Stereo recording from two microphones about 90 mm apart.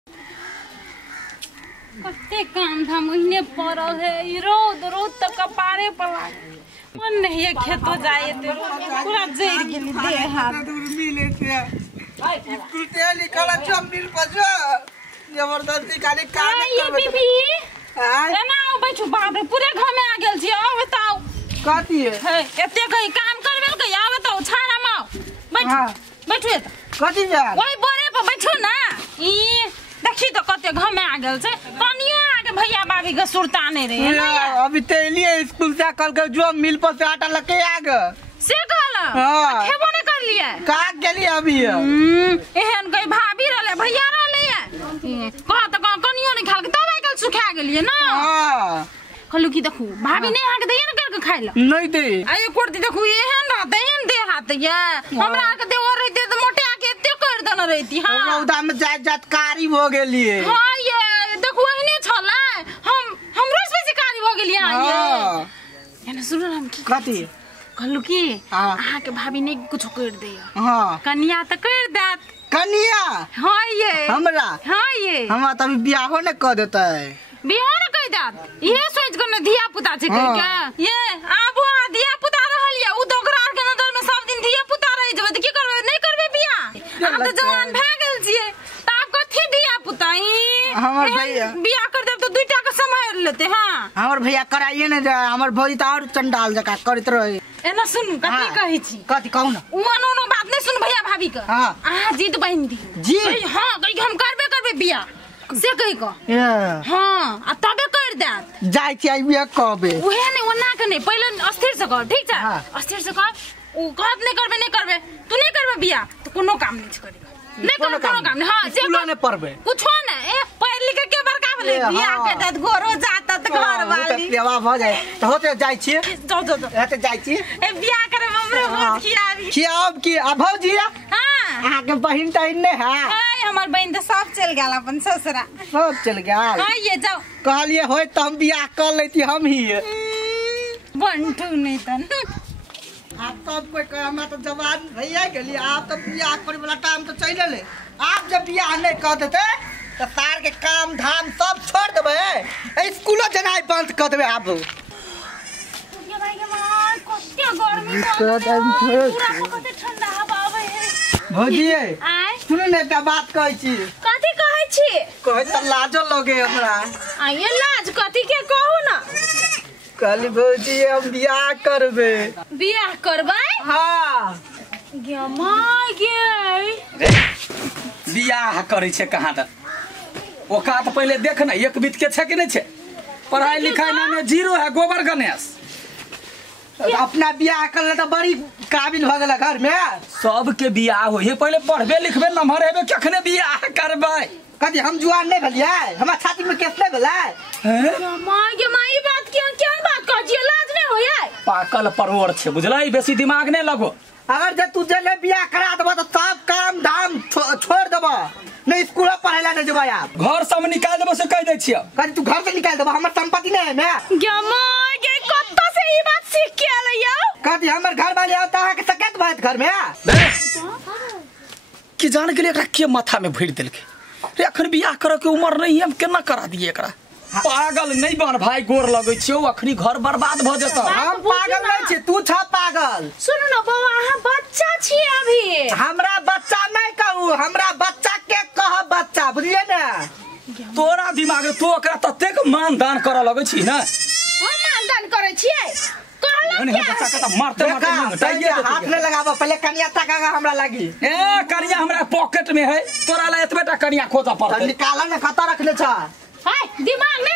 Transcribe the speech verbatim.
कते काम धाम महीने पड़ल है रोद रोद तक कपारे पर लागे मन नहीं है खेतो जाए तो पूरा जड़ गेली दे हाथ मिले के स्कूल ते निकला जब मिल पजो जबरदस्ती गाड़ी काम करबे हां ना बैठो बाप रे पूरे घर में आ गेल छी आ बताओ कथि है एते कहीं काम करबे के आ बताओ छाड़ा में बैठ बैठो त कथि जा ओई बोरे पर बैठो ना ई देखी तो कते घर में आ गेल छे कनियो आके भैया भाभी के सुरता नहीं रे अभी ते लिए स्कूल से कल के जो मिल पर से आटा लेके आ ग से कहला हां खेबो नहीं कर लिया का गेली अभी एहन कई भाभी रहले भैया रहले कह त कनियो नहीं खाल के तब आके सुखा गेलिए ना हां कहलु की देखू भाभी ने आके दे न करके खाइला नहीं दे आए कोर्ती देखू एहन रहते एहन दे हाथ ये हमरा के देवर रहते तो मोटे आके एते कर देना रहती हां रौदा में जात जात कारी हो गेलिए हां ये देखू एहने छला हम हमरो से बेसी कारी हो गेलिए ये एने सुनो हम की कथि कहलु की आहा के भाभी ने कुछ कर दे हां कन्या त कर देत कन्या हां ये हमरा हां ये हमरा त बियाह न कर देतै बियाह न कर देत ये सोच के न धिया पुता छै कर के ये आबो धिया पुता रहल ये उ दोकरा के नजर में सब दिन धिया पुता रह जबे त की करबे नहीं करबे बियाह हम त जवान भ गेल छिए त आप कथि धिया पुता ई हमर भैया बियाह कर देब त दुईटा के संभाल लेते हां हमर भैया कराइए न जा हमर भौजी त और चंडाल जका करत रहे एना सुन कथि कहै छी कथि कहू न उ अनोनो बात नहीं सुन भैया भाभी के हां आ जीत बहिन दी जी हां कहि हम करबे करबे बियाह से कहि को हां आ तबे कर देत जाय छी आई बियाह कहबे ओहे नहीं ओना के नहीं पहले अस्थिर से कर ठीक छै अस्थिर से कर उ कहत नहीं करबे नहीं करबे तू नहीं करबे बियाह तो कोनो काम नहीं करे नहीं कोनो काम नहीं हां से नहीं परबे कुछो न ए पढ़ लिख के बड़का भले बियाह के देत गोरो जात त घर वाली लेवा भ जाय त होते जाय छी जो जो होते जाय छी ए बियाह करे हमरे बहुत खियाबी खियाब की आ भौजी हां आहा के बहिन त इने है हाय हमर बहिन त सब चल गेल अपन ससुरा सब चल गेल हां ये जाओ कहलिए होय त हम बियाह कर लेती हम ही बंटू नहीं तन आप सब कोई कह हम त जवान भैया गेली आप त बियाह करे वाला टाइम त चल ले आप जब बियाह नहीं कर देते त सार के काम धाम सब छोड़ देबे स्कूलो जनाई बंद कर देबे आप ये भाई के मां कते गर्मी पूरा कते ठंडा हवा आवे भौजी आय सुन ने त बात कहै छी कथि कहै छी कहै त लाजो लगे हमरा आ ये लाज कथि के कहू ना कल भौजी हम बियाह करबे बियाह करबै हां गे मां गे बियाह करै छै कहां त ओका त पहले देख ना एक बीत के छै कि नहीं छै पढ़ाई लिखाई ना में जीरो है गोबर गणेश अपना बियाह करले त बड़ी काबिल हो गेल घर में सब के बियाह होय पहले पढ़बे लिखबे नमहर हेबे कखने बियाह करबै कथि हम जुआन नहीं भेलिए हमरा छाती में केस नहीं भेलै मां के माई बात के केन बात कह छी लाज नहीं होय पाकल परोर छै बुझलै बेसी दिमाग नहीं लगो अगर जे तू जे बियाह करा देबो त सब काम धाम छोड़ देबो नहीं स्कूल पढ़ाइला नहीं जेबा यार घर सब निकाल देबो से कह दे छियै कथि तू घर से निकाल देबो हमर संपत्ति नहीं है मैं गे मां के कत्तो से ई बात सीख के आले यौ कथि हमर घर वाले आता है के सकत बात घर में कि जान के लिए एकरा के माथा में भर देलके रे अखन बियाह करे के उम्र नहीं हम केना करा दिए एकरा पागल नहीं बन भाई गोर लगै छियौ अखनी घर बर्बाद भ जत हम पागल नहीं छी तू छ पागल सुन न बाबा अहाँ बच्चा छी अभी हमरा बच्चा नहीं कहू हमरा बच्चा के कह बच्चा बुझिए ना तोरा दिमाग तो ओकरा तते के मान दान करे लगै छी ना हम मान दान करे छियै कहला के बच्चा के त मारते मारते हाथ में लगाबो पहले कनिया तक हमरा लागी ए कनिया हमरा पॉकेट में है तोरा ला एतबेटा कनिया खोजा पड़ते निकाला न खाता रखले छ हाय दिमाग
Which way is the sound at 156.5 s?
15° right (ahead or behind).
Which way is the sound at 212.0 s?
15° left (ahead or behind).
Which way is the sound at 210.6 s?
Centre (ahead or behind).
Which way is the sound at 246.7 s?
5° right (ahead or behind).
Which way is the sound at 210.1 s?
Centre (ahead or behind).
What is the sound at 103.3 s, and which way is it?
A woman's voice, 10° left (ahead or behind).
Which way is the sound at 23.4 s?
5° right (ahead or behind).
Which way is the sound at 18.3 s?
15° right (ahead or behind).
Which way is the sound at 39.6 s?
10° left (ahead or behind).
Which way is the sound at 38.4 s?
10° left (ahead or behind).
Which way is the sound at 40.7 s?
Centre (ahead or behind).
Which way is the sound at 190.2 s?
Centre (ahead or behind).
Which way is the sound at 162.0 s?
5° left (ahead or behind).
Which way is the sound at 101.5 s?
5° right (ahead or behind).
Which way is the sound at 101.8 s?
10° left (ahead or behind).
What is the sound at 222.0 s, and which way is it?
Speech, centre (ahead or behind).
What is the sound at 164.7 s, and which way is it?
Speech, centre (ahead or behind).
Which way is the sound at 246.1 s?
10° right (ahead or behind).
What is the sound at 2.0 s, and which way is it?
Speech, 15° right (ahead or behind).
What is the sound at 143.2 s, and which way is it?
A woman's voice, 15° right (ahead or behind).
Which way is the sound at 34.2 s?
5° right (ahead or behind).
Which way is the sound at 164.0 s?
Centre (ahead or behind).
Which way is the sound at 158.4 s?
10° right (ahead or behind).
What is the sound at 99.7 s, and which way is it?
A woman's voice, 10° left (ahead or behind).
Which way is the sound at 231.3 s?
15° left (ahead or behind).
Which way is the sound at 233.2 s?
5° left (ahead or behind).